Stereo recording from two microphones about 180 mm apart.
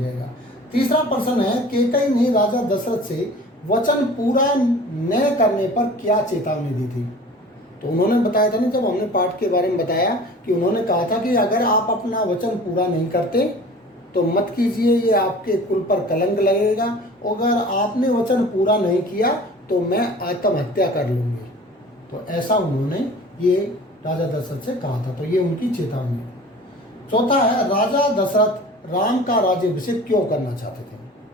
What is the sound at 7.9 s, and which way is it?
Speech, 55° left (ahead or behind).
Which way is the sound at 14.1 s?
55° left (ahead or behind).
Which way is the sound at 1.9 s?
55° left (ahead or behind).